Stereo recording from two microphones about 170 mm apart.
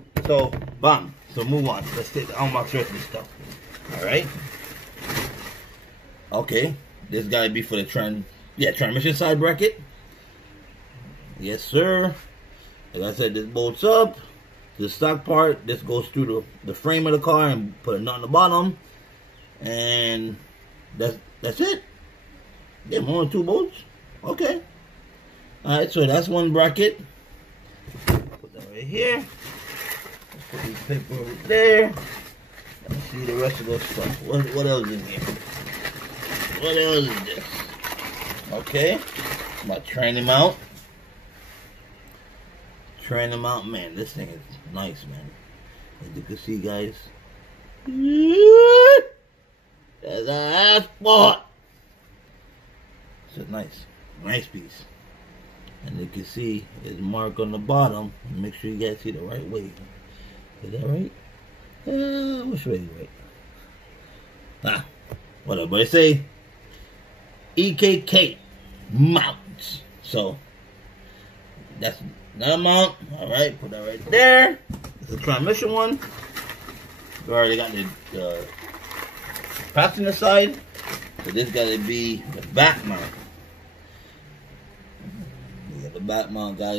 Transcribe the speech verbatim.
So, bam. So move on. Let's take the unbox rest of this stuff. Alright. Okay. This gotta be for the trans yeah, transmission side bracket. Yes, sir. Like I said, this bolts up. The stock part, this goes through the, the frame of the car and put a nut on the bottom. And that's that's it. Yeah, more than two bolts. Okay. Alright, so that's one bracket. Put that right here. Let's put this paper over there. Let's see the rest of those stuff. What, what else is in here? What else is this? Okay. My tranny mount. Tranny mount, man. This thing is nice, man. As you can see, guys. There's a ass spot. It's a nice, nice piece. And you can see it's marked on the bottom. Make sure you guys see the right way. Is that right? Uh, which way is right? Ah, whatever. But it say E K K mounts. So that's that mount. All right, put that right there. It's a transmission one. We already got the uh, passenger side. So this got to be the back mount. Yeah, the back mount, guys.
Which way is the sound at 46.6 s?
30° left (ahead or behind).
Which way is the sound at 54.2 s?
25° left (ahead or behind).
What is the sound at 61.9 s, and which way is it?
Speech, 35° left (ahead or behind).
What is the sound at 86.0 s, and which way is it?
Speech, 35° left (ahead or behind).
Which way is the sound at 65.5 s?
30° left (ahead or behind).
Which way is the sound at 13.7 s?
25° left (ahead or behind).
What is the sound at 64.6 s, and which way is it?
Hiccup, 35° left (ahead or behind).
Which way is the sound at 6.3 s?
25° left (ahead or behind).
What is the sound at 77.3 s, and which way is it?
Speech, 25° left (ahead or behind).